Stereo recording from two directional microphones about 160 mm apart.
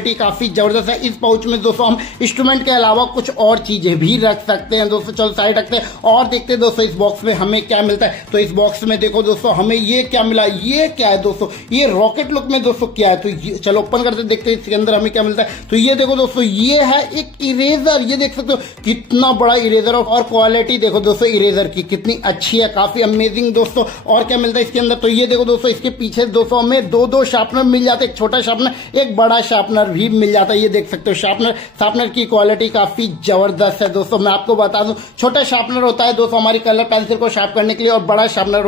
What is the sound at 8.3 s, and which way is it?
Speech, 75° left (ahead or behind).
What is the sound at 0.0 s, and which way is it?
Speech, 45° left (ahead or behind).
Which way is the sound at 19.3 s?
30° left (ahead or behind).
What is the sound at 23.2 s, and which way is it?
Speech, 50° left (ahead or behind).